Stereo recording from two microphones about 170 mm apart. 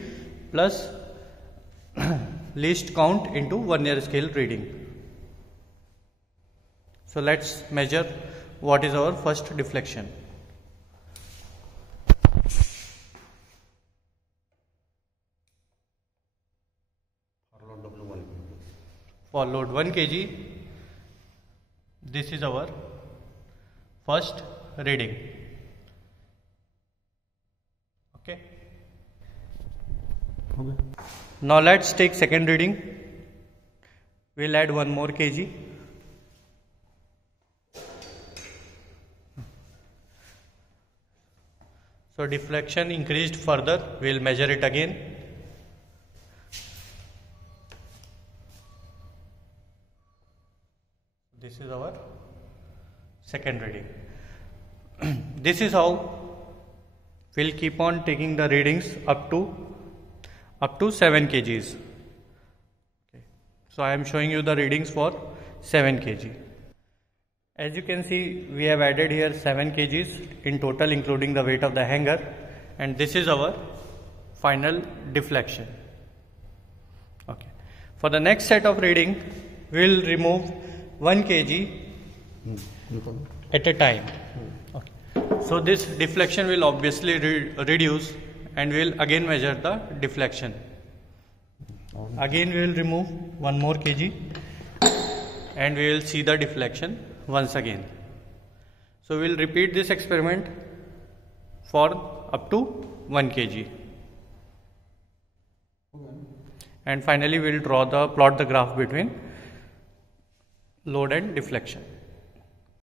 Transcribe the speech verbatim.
plus least count into vernier scale reading. So let's measure what is our first deflection. For load one kilogram, this is our first reading. Okay. Okay. Now let's take second reading. We'll add one more kg. So deflection increased further. We'll measure it again. This is our second reading. This is how we'll keep on taking the readings up to up to seven kilograms. Okay. So I am showing you the readings for seven kilograms. As you can see, we have added here seven kilograms in total, including the weight of the hanger, and this is our final deflection. Okay. For the next set of reading, we'll remove one kilogram at a time. Okay. So this deflection will obviously re reduce, and we'll again measure the deflection. Again we will remove one more kilogram and we will see the deflection once again. So we will repeat this experiment for up to one kilogram. And finally we will draw the plot the graph between load and deflection.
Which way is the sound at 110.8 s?
Centre (ahead or behind).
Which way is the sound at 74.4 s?
15° right (ahead or behind).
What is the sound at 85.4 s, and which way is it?
A man's voice, 10° left (ahead or behind).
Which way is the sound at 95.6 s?
Centre (ahead or behind).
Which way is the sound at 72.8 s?
Centre (ahead or behind).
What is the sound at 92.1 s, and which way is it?
A man's voice, 15° left (ahead or behind).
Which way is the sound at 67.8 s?
10° left (ahead or behind).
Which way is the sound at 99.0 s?
5° right (ahead or behind).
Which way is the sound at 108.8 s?
10° left (ahead or behind).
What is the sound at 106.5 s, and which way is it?
A man's voice, centre (ahead or behind).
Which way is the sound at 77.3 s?
15° right (ahead or behind).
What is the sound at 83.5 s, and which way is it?
A man's voice, 30° left (ahead or behind).